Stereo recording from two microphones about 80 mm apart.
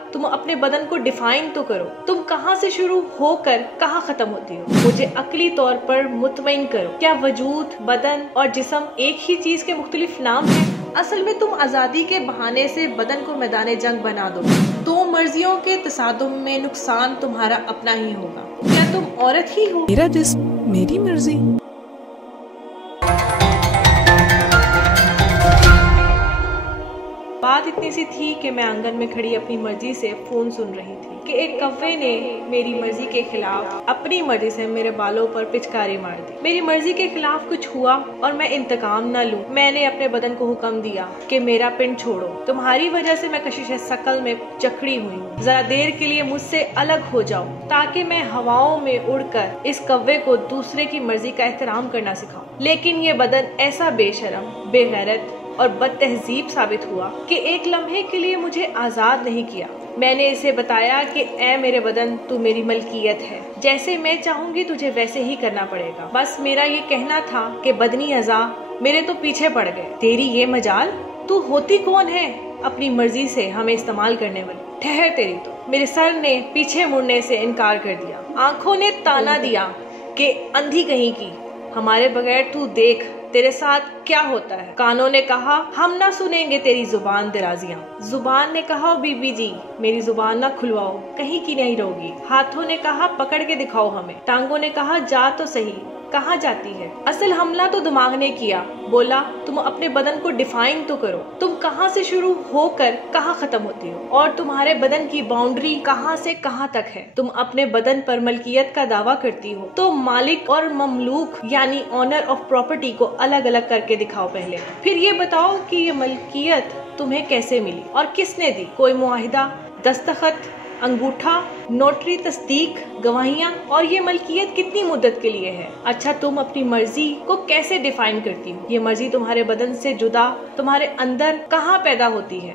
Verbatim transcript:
तुम अपने बदन को डिफाइन तो करो, तुम कहाँ से शुरू होकर कहाँ खत्म होती हो। मुझे अकली तौर पर मुतमईन करो, क्या वजूद, बदन और जिस्म एक ही चीज के मुख्तलिफ नाम हैं? असल में तुम आज़ादी के बहाने से बदन को मैदान जंग बना दो। दो मर्जियों के तसादुम में नुकसान तुम्हारा अपना ही होगा। क्या तुम औरत ही हो? मेरा जिस्म मेरी मर्जी। बात इतनी सी थी कि मैं आंगन में खड़ी अपनी मर्जी से फोन सुन रही थी कि एक कौवे ने मेरी मर्जी के खिलाफ अपनी मर्जी से मेरे बालों पर पिचकारी मार दी। मेरी मर्जी के खिलाफ कुछ हुआ और मैं इंतकाम न लूं। मैंने अपने बदन को हुक्म दिया कि मेरा पिंड छोड़ो, तुम्हारी वजह से मैं कशिश शकल में जकड़ी हुई हूँ। जरा देर के लिए मुझसे अलग हो जाओ ताकि मैं हवाओं में उड़कर इस कौवे को दूसरे की मर्जी का एहतराम करना सिखाऊं। लेकिन ये बदन ऐसा बेशरम, बेगैरत और बदतहजीब साबित हुआ कि एक लम्हे के लिए मुझे आज़ाद नहीं किया। मैंने इसे बताया कि ऐ मेरे बदन, तू मेरी मलकियत है, जैसे मैं चाहूंगी तुझे वैसे ही करना पड़ेगा। बस मेरा ये कहना था कि बदनी अज़ा मेरे तो पीछे पड़ गए। तेरी ये मजाल, तू होती कौन है अपनी मर्जी से हमें इस्तेमाल करने वाली? ठहर तेरी तो। मेरे सर ने पीछे मुड़ने से इनकार कर दिया। आंखों ने ताना दिया कि अंधी कहीं की, हमारे बगैर तू देख तेरे साथ क्या होता है। कानों ने कहा हम ना सुनेंगे तेरी जुबान दराजियां। जुबान ने कहा बीबी जी मेरी जुबान ना खुलवाओ, कहीं की नहीं रहोगी। हाथों ने कहा पकड़ के दिखाओ हमें। टांगों ने कहा जा तो सही, कहाँ जाती है? असल हमला तो दिमाग ने किया। बोला तुम अपने बदन को डिफाइन तो करो, तुम कहाँ से शुरू होकर कहाँ खत्म होती हो और तुम्हारे बदन की बाउंड्री कहाँ से कहाँ तक है। तुम अपने बदन पर मलकियत का दावा करती हो तो मालिक और ममलूक यानी ऑनर ऑफ प्रॉपर्टी को अलग अलग करके दिखाओ पहले, फिर ये बताओ कि ये मलकियत तुम्हें कैसे मिली और किसने दी। कोई मुआहिदा, दस्तखत, अंगूठा, नोटरी तस्दीक, गवाहियाँ, और ये मलकियत कितनी मुद्दत के लिए है? अच्छा तुम अपनी मर्जी को कैसे डिफाइन करती हो? ये मर्जी तुम्हारे बदन से जुदा तुम्हारे अंदर कहाँ पैदा होती है?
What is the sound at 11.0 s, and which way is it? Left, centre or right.
A woman's voice, left.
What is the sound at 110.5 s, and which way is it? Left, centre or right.
A man's voice, left.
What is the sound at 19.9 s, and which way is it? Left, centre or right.
Speech, centre.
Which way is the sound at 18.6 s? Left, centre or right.
Centre.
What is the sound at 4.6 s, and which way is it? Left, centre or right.
Speech, centre.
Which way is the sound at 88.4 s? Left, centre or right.
Left.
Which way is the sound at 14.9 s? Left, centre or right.
Left.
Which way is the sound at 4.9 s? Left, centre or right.
Left.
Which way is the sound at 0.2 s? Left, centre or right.
Left.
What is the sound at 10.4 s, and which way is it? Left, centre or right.
Speech, centre.